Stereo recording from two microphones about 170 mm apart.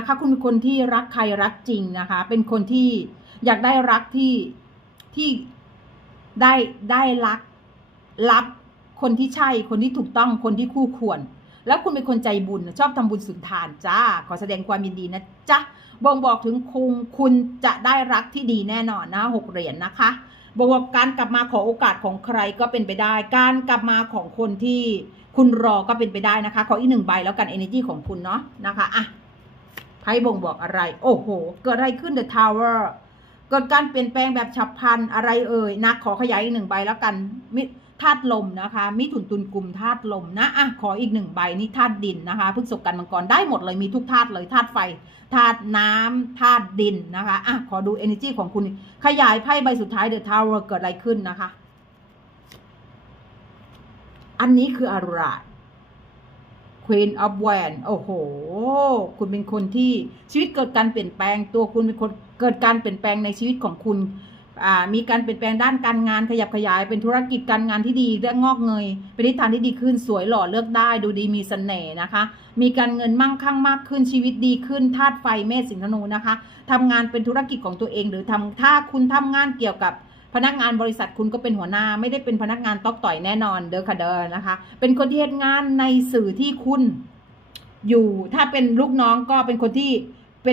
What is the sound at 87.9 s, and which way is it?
Speech, 45° right (ahead or behind).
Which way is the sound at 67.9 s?
25° right (ahead or behind).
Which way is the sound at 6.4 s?
25° right (ahead or behind).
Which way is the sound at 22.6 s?
40° right (ahead or behind).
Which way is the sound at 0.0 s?
25° right (ahead or behind).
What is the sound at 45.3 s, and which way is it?
A man's voice, 30° right (ahead or behind).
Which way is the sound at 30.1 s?
25° right (ahead or behind).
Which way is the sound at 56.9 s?
25° right (ahead or behind).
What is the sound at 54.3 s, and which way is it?
A man's voice, 25° right (ahead or behind).